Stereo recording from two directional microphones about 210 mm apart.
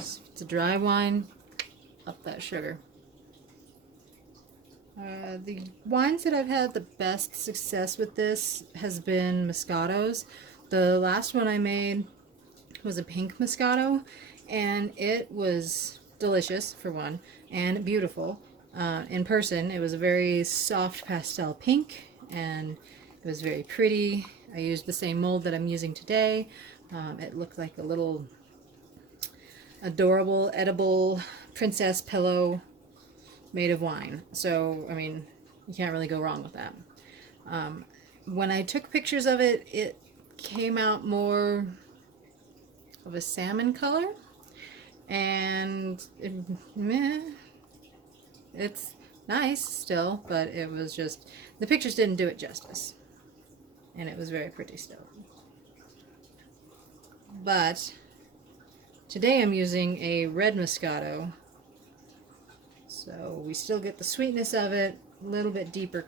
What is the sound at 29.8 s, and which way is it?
Speech, 55° right (ahead or behind).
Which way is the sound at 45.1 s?
50° right (ahead or behind).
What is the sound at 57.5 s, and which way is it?
Speech, 45° right (ahead or behind).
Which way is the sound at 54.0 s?
55° right (ahead or behind).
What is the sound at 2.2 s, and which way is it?
Speech, 55° right (ahead or behind).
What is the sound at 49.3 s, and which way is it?
Speech, 50° right (ahead or behind).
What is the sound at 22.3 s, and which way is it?
Speech, 55° right (ahead or behind).